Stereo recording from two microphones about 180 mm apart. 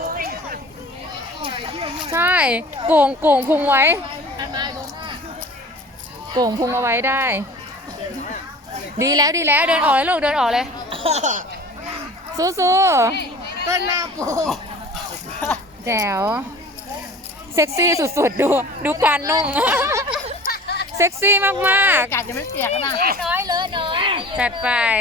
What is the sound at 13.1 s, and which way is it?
A child's voice, 65° left (ahead or behind).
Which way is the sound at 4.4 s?
25° right (ahead or behind).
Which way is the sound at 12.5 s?
15° right (ahead or behind).